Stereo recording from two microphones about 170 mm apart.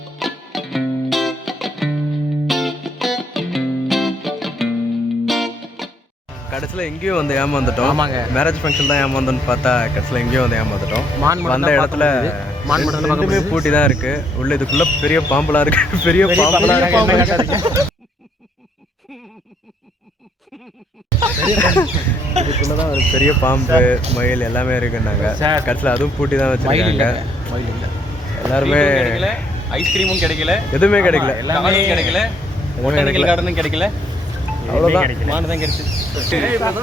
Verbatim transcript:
கடைசியில் எங்கேயும் வந்து ஏமாந்துட்டோம். ஆமாங்க, மேரேஜ் ஃபங்க்ஷன் தான் ஏமாந்தோன்னு பார்த்தா கடைசியில் எங்கேயும் வந்து ஏமாந்துட்டோம். வந்த இடத்துல மான் மட்டுமே பூட்டி தான் இருக்கு. உள்ள இதுக்குள்ள பெரிய பாம்புலாம் இருக்கு. பெரிய பாம்புலாம் இருக்கு. இதுக்குள்ளதான் ஒரு பெரிய பாம்பு, மயில் எல்லாமே இருக்குன்னாங்க. கடைசியில் அதுவும் பூட்டி தான் வச்சிருக்காங்க. எல்லாருமே ஐஸ்கிரீமும் கிடைக்கல, எதுவுமே கிடைக்கல, எல்லாமே கிடைக்கல, ஒட்டனிக்கல் கார்டனும் கிடைக்கல. அவ்வளோதான், மான் தான் கிடைச்சிது.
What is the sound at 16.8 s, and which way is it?
Speech, 15° right (ahead or behind).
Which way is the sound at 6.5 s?
5° left (ahead or behind).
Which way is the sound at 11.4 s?
10° left (ahead or behind).